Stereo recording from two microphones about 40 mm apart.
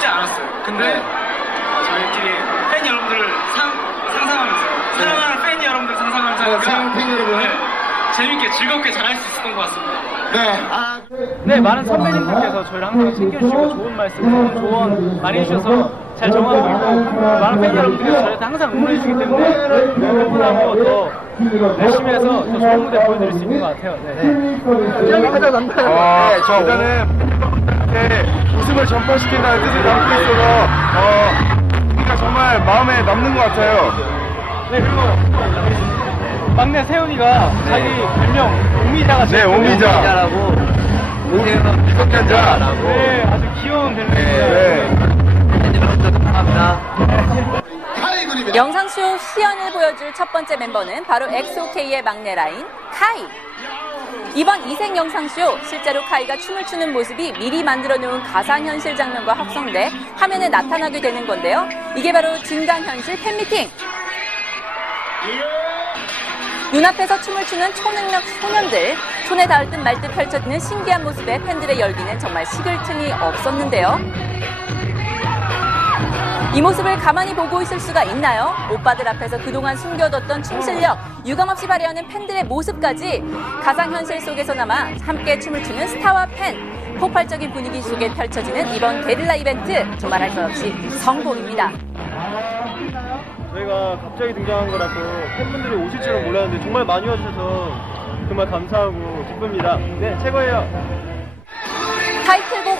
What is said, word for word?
알았어요. 근데 네. 저희끼리 팬 여러분들을 상, 상상하면서 네. 사랑하는 팬 여러분들 상상하면서 하니까 사랑하는 팬 여러분 네, 재밌게 즐겁게 잘할 수 있었던 것 같습니다. 네. 아, 네, 많은 선배님들께서 저희를 항상 챙겨주시고 좋은 말씀, 조언 많이 해주셔서 잘 정하고 있고 많은 팬 여러분들께서 저희한테 항상 응원해주시기 때문에 팬분하고 더 열심히 해서 더 좋은 무대 보여드릴 수 있는 것 같아요. 네. 네. 가장 남다른 어, 네, 저 일단은 네, 웃음을 전파시킨다는 뜻을 담고 있어서 어, 정말 마음에 남는 것 같아요. 네, 그리고 막내 세훈이가 네. 자기 별명 오미자가 네, 오미자라고 미성년자라고 네, 아주 귀여운 별명입니다. 네. 여러분들 감사합니다. 영상쇼 시연을 보여줄 첫 번째 멤버는 바로 엑소케이의 막내 라인 카이. 이번 이색 영상쇼 실제로 카이가 춤을 추는 모습이 미리 만들어놓은 가상현실 장면과 합성돼 화면에 나타나게 되는 건데요. 이게 바로 증강현실 팬미팅. 눈앞에서 춤을 추는 초능력 소년들, 손에 닿을 듯 말 듯 펼쳐지는 신기한 모습에 팬들의 열기는 정말 식을 틈이 없었는데요. 이 모습을 가만히 보고 있을 수가 있나요? 오빠들 앞에서 그동안 숨겨뒀던 춤 실력, 유감없이 발휘하는 팬들의 모습까지 가상현실 속에서나마 함께 춤을 추는 스타와 팬, 폭발적인 분위기 속에 펼쳐지는 이번 게릴라 이벤트, 정말 할 것 없이 성공입니다. 저희가 갑자기 등장한 거라서 팬분들이 오실 줄은 몰랐는데 정말 많이 와주셔서 정말 감사하고 기쁩니다. 네, 최고예요. 타이틀곡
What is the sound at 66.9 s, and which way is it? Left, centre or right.
Speech, left.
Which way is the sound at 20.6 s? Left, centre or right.
Left.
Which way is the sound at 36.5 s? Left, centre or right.
Left.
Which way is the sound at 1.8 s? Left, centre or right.
Left.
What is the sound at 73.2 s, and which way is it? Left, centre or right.
Speech, left.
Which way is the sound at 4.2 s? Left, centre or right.
Left.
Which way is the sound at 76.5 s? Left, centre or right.
Centre.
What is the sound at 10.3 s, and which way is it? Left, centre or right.
A man's voice, left.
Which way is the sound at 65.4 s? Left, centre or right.
Left.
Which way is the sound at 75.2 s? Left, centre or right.
Left.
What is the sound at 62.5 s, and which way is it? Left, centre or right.
A woman's voice, left.